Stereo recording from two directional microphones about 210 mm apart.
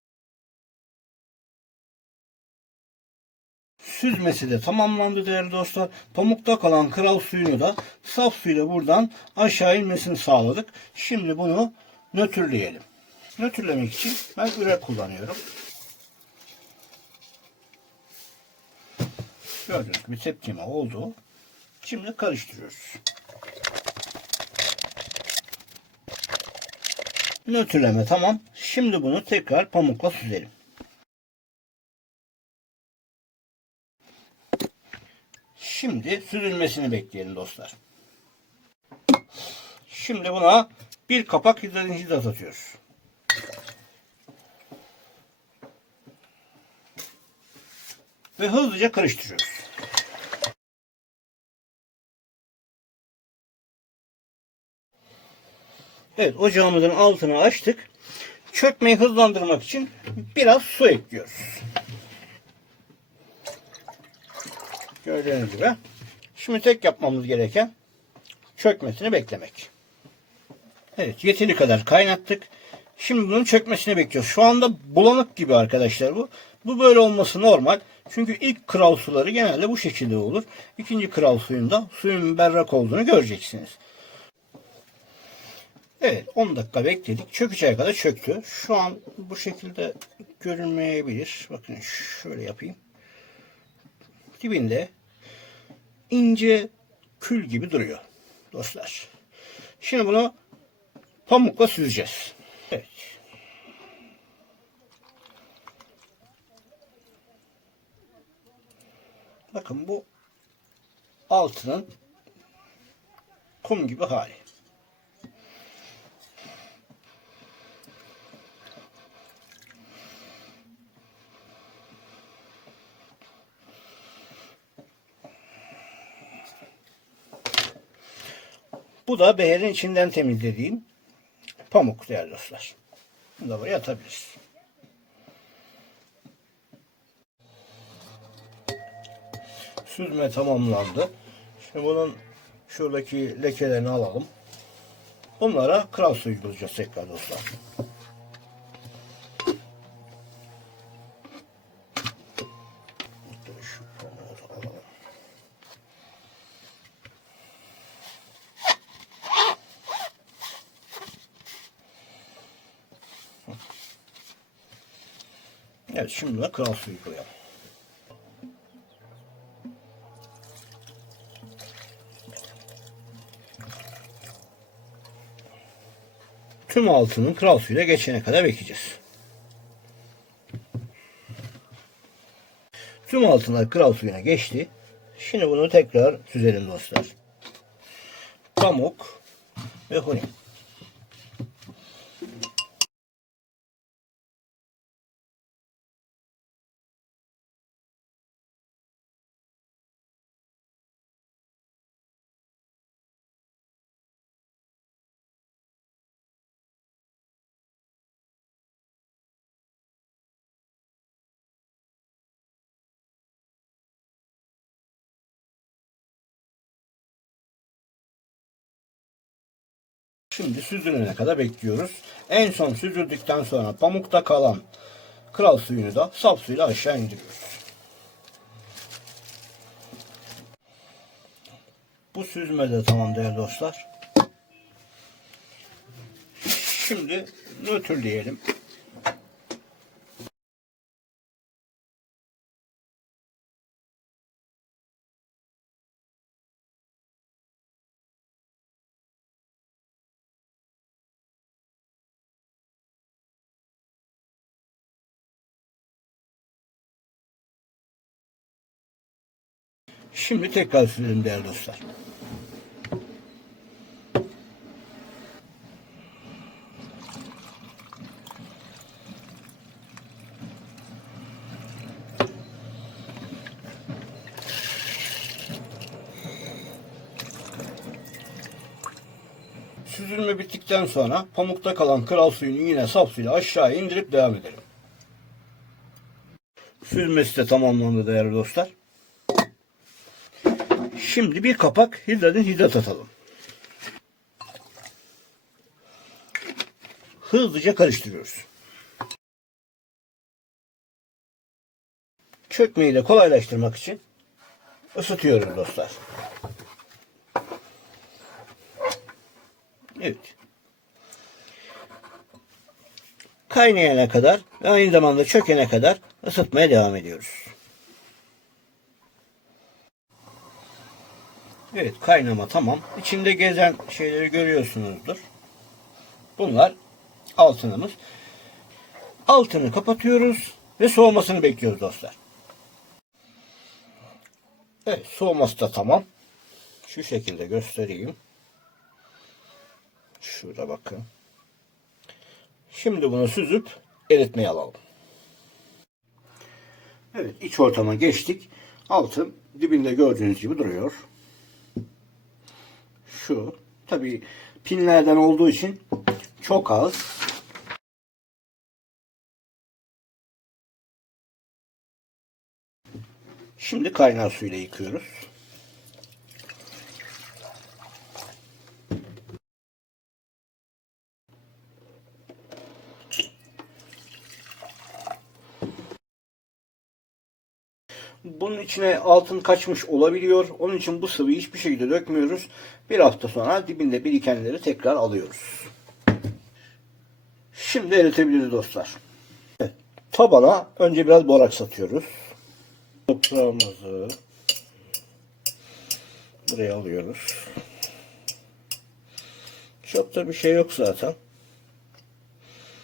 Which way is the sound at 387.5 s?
Centre (ahead or behind).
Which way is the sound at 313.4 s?
30° left (ahead or behind).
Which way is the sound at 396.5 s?
35° left (ahead or behind).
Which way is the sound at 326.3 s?
25° left (ahead or behind).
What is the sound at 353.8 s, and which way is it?
Speech, 5° left (ahead or behind).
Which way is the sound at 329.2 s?
30° left (ahead or behind).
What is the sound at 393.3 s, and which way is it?
Speech, 35° left (ahead or behind).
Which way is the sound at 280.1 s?
25° left (ahead or behind).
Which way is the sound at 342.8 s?
25° left (ahead or behind).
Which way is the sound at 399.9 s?
35° left (ahead or behind).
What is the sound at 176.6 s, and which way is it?
Speech, 40° left (ahead or behind).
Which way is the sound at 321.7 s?
35° left (ahead or behind).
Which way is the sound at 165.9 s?
30° left (ahead or behind).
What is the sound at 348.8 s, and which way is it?
A man's voice, centre (ahead or behind).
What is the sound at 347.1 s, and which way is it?
Speech, 5° left (ahead or behind).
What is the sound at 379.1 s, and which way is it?
Speech, 10° left (ahead or behind).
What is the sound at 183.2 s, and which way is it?
Speech, 40° left (ahead or behind).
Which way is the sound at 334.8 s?
30° left (ahead or behind).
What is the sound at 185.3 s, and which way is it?
Speech, 35° left (ahead or behind).